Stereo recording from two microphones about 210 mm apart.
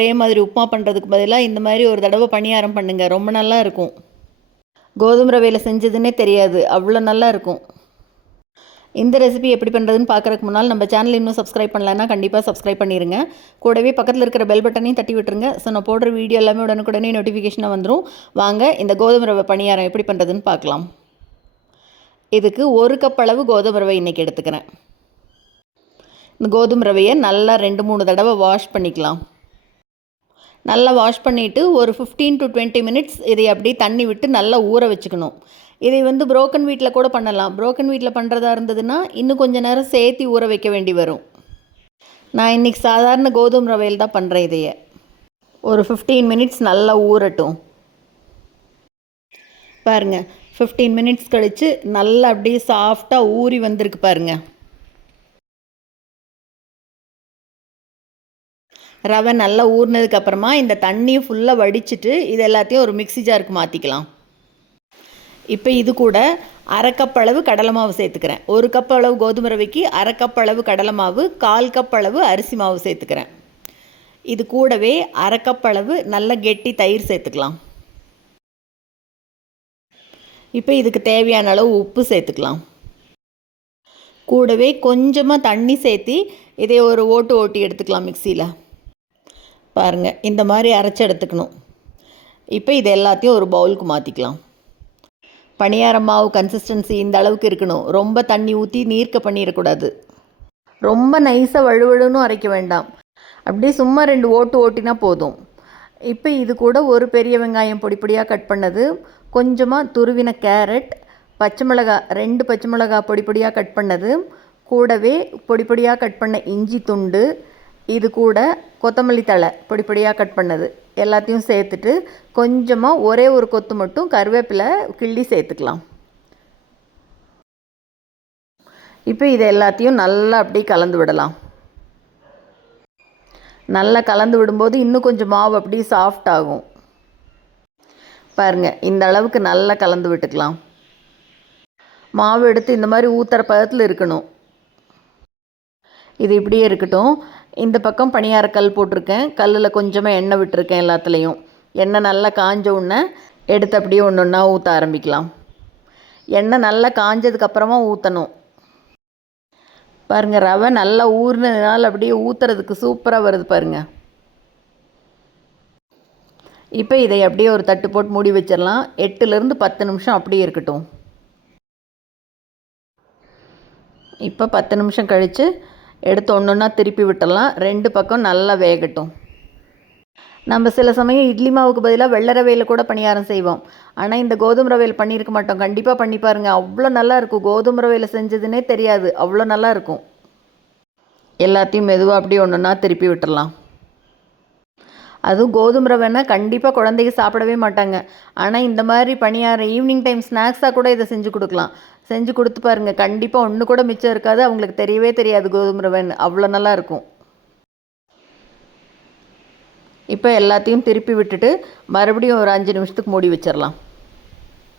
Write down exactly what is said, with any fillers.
அதே மாதிரி உப்புமா பண்ணுறதுக்கு பதிலாக இந்த மாதிரி ஒரு தடவை பணியாரம் பண்ணுங்கள், ரொம்ப நல்லா இருக்கும். கோதுமை ரவையில் செஞ்சதுன்னே தெரியாது, அவ்வளோ நல்லா இருக்கும். இந்த ரெசிபி எப்படி பண்ணுறதுன்னு பார்க்குறதுக்கு முன்னால் நம்ம சேனல் இன்னும் சப்ஸ்கிரைப் பண்ணலைன்னா கண்டிப்பாக சப்ஸ்கிரைப் பண்ணிடுங்க. கூடவே பக்கத்தில் இருக்கிற பெல் பட்டனையும் தட்டி விட்டுருங்க. ஸோ நான் போடுற வீடியோ எல்லாமே உடனுக்குடனே நோட்டிஃபிகேஷனாக வந்துடும். வாங்க இந்த கோதுமை ரவை பணியாரம் எப்படி பண்ணுறதுன்னு பார்க்கலாம். இதுக்கு ஒரு கப் அளவு கோதுமை ரவை இன்றைக்கி எடுத்துக்கிறேன். இந்த கோதுமை ரவையை நல்லா ரெண்டு மூணு தடவை வாஷ் பண்ணிக்கலாம். நல்லா வாஷ் பண்ணிவிட்டு ஒரு ஃபிஃப்டீன் டு டுவெண்ட்டி மினிட்ஸ் இதை அப்படியே தண்ணி விட்டு நல்லா ஊற வச்சுக்கணும். இதை வந்து புரோக்கன் வீட்டில் கூட பண்ணலாம். புரோக்கன் வீட்டில் பண்ணுறதா இருந்ததுன்னா இன்னும் கொஞ்சம் நேரம் சேர்த்து ஊற வைக்க வேண்டி வரும். நான் இன்றைக்கி சாதாரண கோதுமை ரவையில் தான் பண்ணுறேன். இதையை ஒரு ஃபிஃப்டீன் மினிட்ஸ் நல்லா ஊறட்டும். பாருங்கள், ஃபிஃப்டீன் மினிட்ஸ் கழித்து நல்லா அப்படியே சாஃப்டாக ஊறி வந்திருக்கு பாருங்கள். ரவை நல்லா ஊறினதுக்கப்புறமா இந்த தண்ணியை ஃபுல்லாக வடிச்சிட்டு இது எல்லாத்தையும் ஒரு மிக்ஸி ஜாருக்கு மாற்றிக்கலாம். இப்போ இது கூட அரை கப் அளவு கடலை மாவு சேர்த்துக்கிறேன். ஒரு கப் அளவு கோதுமை ரவைக்கு அரை கப் அளவு கடலை மாவு, கால் கப் அளவு அரிசி மாவு சேர்த்துக்கிறேன். இது கூடவே அரை கப் அளவு நல்ல கெட்டி தயிர் சேர்த்துக்கலாம். இப்போ இதுக்கு தேவையான அளவு உப்பு சேர்த்துக்கலாம். கூடவே கொஞ்சமாக தண்ணி சேர்த்து இதை ஒரு ஓட்டு ஓட்டி எடுத்துக்கலாம் மிக்சியில். பாருங்கள், இந்த மாதிரி அரைச்சி எடுத்துக்கணும். இப்போ இது எல்லாத்தையும் ஒரு பவுலுக்கு மாற்றிக்கலாம். பணியார மாவு கன்சிஸ்டன்சி இந்த அளவுக்கு இருக்கணும். ரொம்ப தண்ணி ஊற்றி நீர்க்க பண்ணிடக்கூடாது. ரொம்ப நைஸாக வழுவழுன்னு அரைக்க வேண்டாம். அப்படியே சும்மா ரெண்டு ஓட்டு ஓட்டினா போதும். இப்போ இது கூட ஒரு பெரிய வெங்காயம் பொடி பொடியாக கட் பண்ணது, கொஞ்சமாக துருவின கேரட், பச்சை மிளகா ரெண்டு பச்சை மிளகா பொடி பொடியாக கட் பண்ணது, கூடவே பொடி பொடியாக கட் பண்ண இஞ்சி துண்டு, இது கூட கொத்தமல்லி தழை பொடி பொடியாக கட் பண்ணது எல்லாத்தையும் சேர்த்துட்டு கொஞ்சமாக ஒரே ஒரு கொத்து மட்டும் கருவேப்பிலை கிள்ளி சேர்த்துக்கலாம். இப்போ இது எல்லாத்தையும் நல்லா அப்படியே கலந்து விடலாம். நல்லா கலந்து விடும்போது இன்னும் கொஞ்சம் மாவு அப்படியே சாஃப்ட் ஆகும். பாருங்கள், இந்த அளவுக்கு நல்லா கலந்து விட்டுக்கலாம். மாவு எடுத்து இந்த மாதிரி ஊற்றுற பதத்தில் இருக்கணும். இது இப்படியே இருக்கட்டும். இந்த பக்கம் பணியார கல் போட்டிருக்கேன். கல்லில் கொஞ்சமாக எண்ணெய் விட்டுருக்கேன். எல்லாத்துலேயும் எண்ணெய் நல்லா காஞ்ச உடனே எடுத்து அப்படியே ஒன்று ஒன்றா ஊற்ற ஆரம்பிக்கலாம். எண்ணெய் நல்லா காஞ்சதுக்கப்புறமா ஊற்றணும். பாருங்கள், ரவை நல்லா ஊறினதுனால அப்படியே ஊற்றுறதுக்கு சூப்பராக வருது பாருங்கள். இப்போ இதை அப்படியே ஒரு தட்டு போட்டு மூடி வச்சிடலாம். எட்டுலேருந்து பத்து நிமிஷம் அப்படியே இருக்கட்டும். இப்போ பத்து நிமிஷம் கழித்து எடுத்து ஒன்று ஒன்றா திருப்பி விட்டுடலாம். ரெண்டு பக்கம் நல்லா வேகட்டும். நம்ம சில சமயம் இட்லி மாவுக்கு பதிலாக வெள்ளை ரவையில் கூட பணியாரம் செய்வோம். ஆனால் இந்த கோதுமை ரவையில் பண்ணியிருக்க மாட்டோம். கண்டிப்பாக பண்ணி பாருங்கள், அவ்வளோ நல்லாயிருக்கும். கோதுமை ரவையில் செஞ்சதுன்னே தெரியாது, அவ்வளோ நல்லாயிருக்கும். எல்லாத்தையும் மெதுவாக அப்படியே ஒன்று ஒன்றா திருப்பி விட்டுடலாம். அதுவும் கோதுமை ரவைன்னா கண்டிப்பாக குழந்தைங்க சாப்பிடவே மாட்டாங்க. ஆனால் இந்த மாதிரி பணியாரம் ஈவினிங் டைம் ஸ்நாக்ஸாக கூட இதை செஞ்சு கொடுக்கலாம். செஞ்சு கொடுத்து பாருங்கள், கண்டிப்பாக ஒன்று கூட மிச்சம் இருக்காது. அவங்களுக்கு தெரியவே தெரியாது கோதுமை ரவைன்னு, அவ்வளோ நல்லா இருக்கும். இப்போ எல்லாத்தையும் திருப்பி விட்டுட்டு மறுபடியும் ஒரு அஞ்சு நிமிஷத்துக்கு மூடி வச்சிடலாம்.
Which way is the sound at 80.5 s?
35° right (ahead or behind).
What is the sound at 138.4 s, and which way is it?
Speech, 15° right (ahead or behind).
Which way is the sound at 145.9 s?
20° right (ahead or behind).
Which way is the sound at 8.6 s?
35° right (ahead or behind).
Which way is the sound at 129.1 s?
15° right (ahead or behind).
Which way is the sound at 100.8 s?
20° right (ahead or behind).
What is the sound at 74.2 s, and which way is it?
A woman's voice, 30° right (ahead or behind).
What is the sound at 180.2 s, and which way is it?
A woman's voice, 20° right (ahead or behind).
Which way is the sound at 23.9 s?
40° right (ahead or behind).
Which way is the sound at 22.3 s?
35° right (ahead or behind).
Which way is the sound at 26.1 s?
35° right (ahead or behind).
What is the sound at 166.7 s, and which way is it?
Speech, 20° right (ahead or behind).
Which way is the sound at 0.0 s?
40° right (ahead or behind).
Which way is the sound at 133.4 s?
20° right (ahead or behind).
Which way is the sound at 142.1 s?
15° right (ahead or behind).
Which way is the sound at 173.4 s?
15° right (ahead or behind).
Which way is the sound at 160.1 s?
20° right (ahead or behind).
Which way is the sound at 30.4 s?
35° right (ahead or behind).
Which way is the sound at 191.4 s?
20° right (ahead or behind).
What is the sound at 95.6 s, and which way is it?
A woman's voice, 35° right (ahead or behind).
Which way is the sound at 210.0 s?
20° right (ahead or behind).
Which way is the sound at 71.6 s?
30° right (ahead or behind).